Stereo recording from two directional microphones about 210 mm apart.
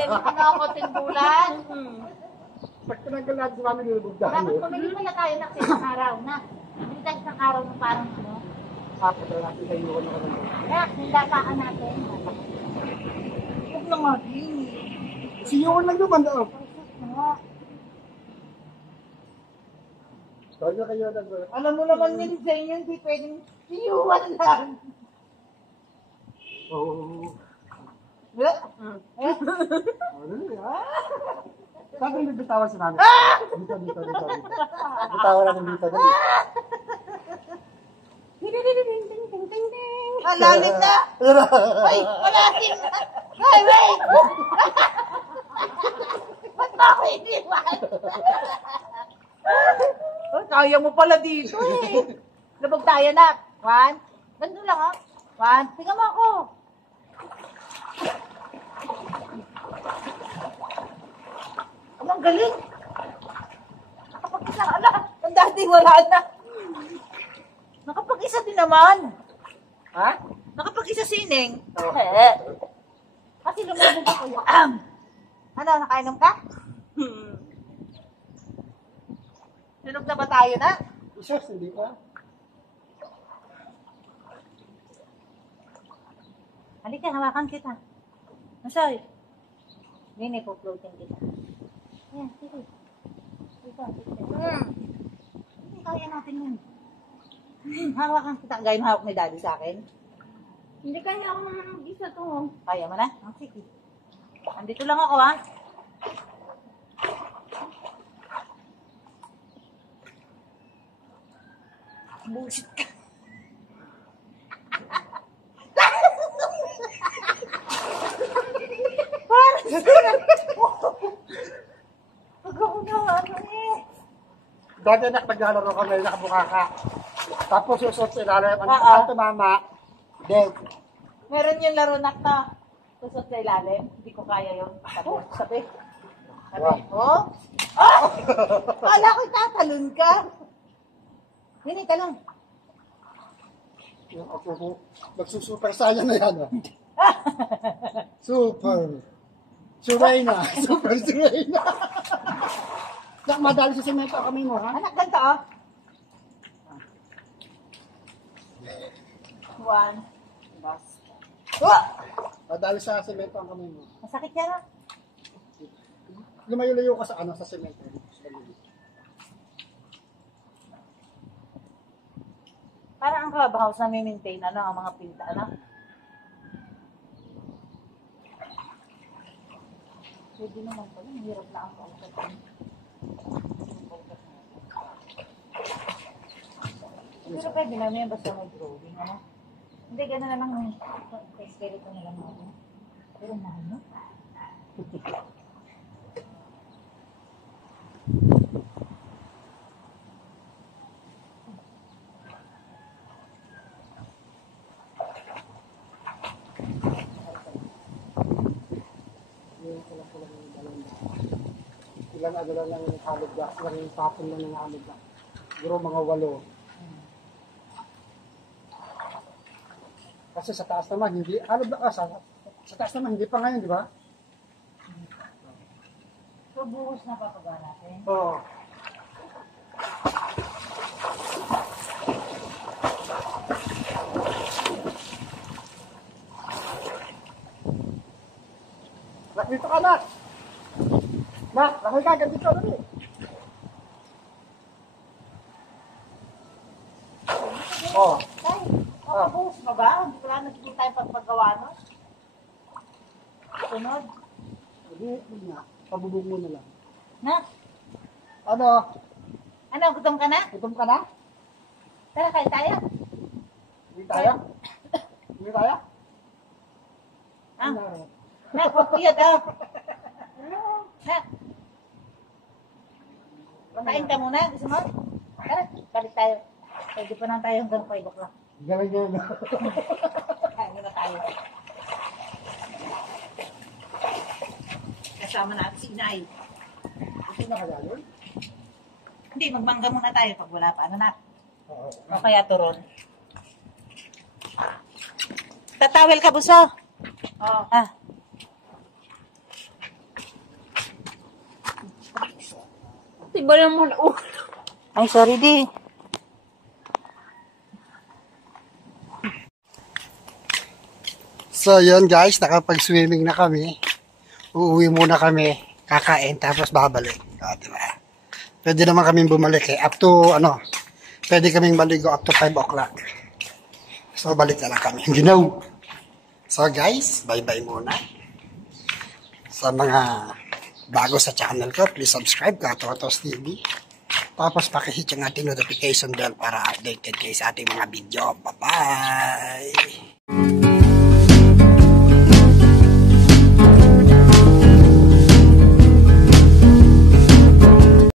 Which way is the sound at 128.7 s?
15° left (ahead or behind).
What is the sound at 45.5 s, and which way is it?
Snicker, 20° right (ahead or behind).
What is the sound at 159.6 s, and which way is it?
Speech, 30° left (ahead or behind).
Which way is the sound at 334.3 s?
5° left (ahead or behind).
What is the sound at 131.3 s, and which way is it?
Speech, 15° left (ahead or behind).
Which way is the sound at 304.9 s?
15° left (ahead or behind).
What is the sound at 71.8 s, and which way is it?
A woman's voice, 15° left (ahead or behind).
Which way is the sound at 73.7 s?
15° left (ahead or behind).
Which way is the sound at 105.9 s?
35° right (ahead or behind).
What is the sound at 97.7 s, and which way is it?
A woman's voice, 15° left (ahead or behind).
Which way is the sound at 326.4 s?
Centre (ahead or behind).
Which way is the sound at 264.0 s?
30° left (ahead or behind).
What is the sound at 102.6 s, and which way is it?
A woman's voice, 15° left (ahead or behind).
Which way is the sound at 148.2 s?
20° left (ahead or behind).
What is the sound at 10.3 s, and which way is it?
Speech, 55° left (ahead or behind).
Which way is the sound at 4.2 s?
Centre (ahead or behind).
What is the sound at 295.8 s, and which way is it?
A woman's voice, 35° left (ahead or behind).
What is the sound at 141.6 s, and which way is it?
Speech, 20° left (ahead or behind).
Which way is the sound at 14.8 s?
40° left (ahead or behind).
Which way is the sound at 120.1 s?
Centre (ahead or behind).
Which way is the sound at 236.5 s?
10° right (ahead or behind).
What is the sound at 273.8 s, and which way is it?
Speech, 25° left (ahead or behind).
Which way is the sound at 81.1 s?
30° right (ahead or behind).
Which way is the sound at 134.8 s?
10° left (ahead or behind).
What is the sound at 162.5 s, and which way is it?
A man's voice, 25° left (ahead or behind).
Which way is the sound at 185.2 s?
30° left (ahead or behind).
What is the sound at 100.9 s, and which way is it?
A woman's voice, 20° left (ahead or behind).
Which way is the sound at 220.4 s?
20° left (ahead or behind).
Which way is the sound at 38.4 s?
15° right (ahead or behind).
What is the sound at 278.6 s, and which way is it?
Speech, 30° left (ahead or behind).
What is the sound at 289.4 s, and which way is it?
A woman's voice, 45° left (ahead or behind).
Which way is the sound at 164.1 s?
15° left (ahead or behind).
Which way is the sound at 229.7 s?
15° left (ahead or behind).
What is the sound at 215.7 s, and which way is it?
A woman's voice, 20° left (ahead or behind).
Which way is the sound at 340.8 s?
Centre (ahead or behind).